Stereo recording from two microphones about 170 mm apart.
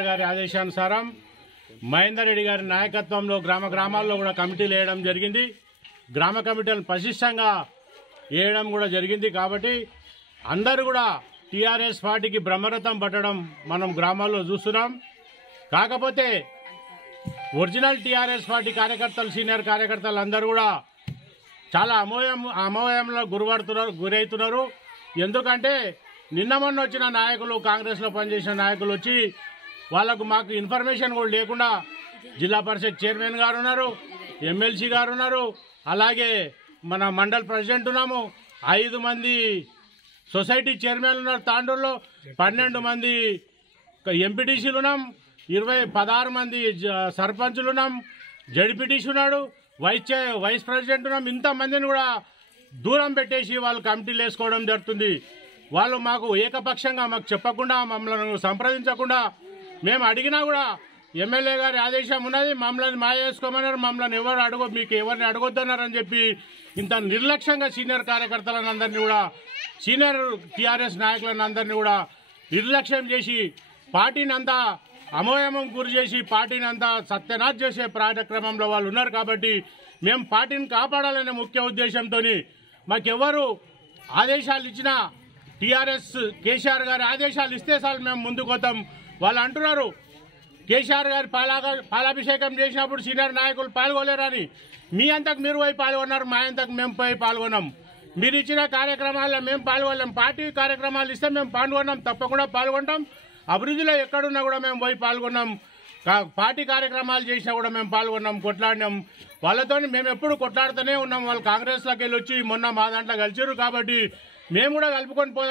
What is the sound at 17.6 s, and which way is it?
A man's voice, 30° right (ahead or behind).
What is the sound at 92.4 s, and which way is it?
A man's voice, 25° right (ahead or behind).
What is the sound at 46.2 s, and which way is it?
A man's voice, 30° right (ahead or behind).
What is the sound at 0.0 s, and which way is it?
A man's voice, 30° right (ahead or behind).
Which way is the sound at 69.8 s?
30° right (ahead or behind).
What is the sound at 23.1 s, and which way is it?
A man's voice, 25° right (ahead or behind).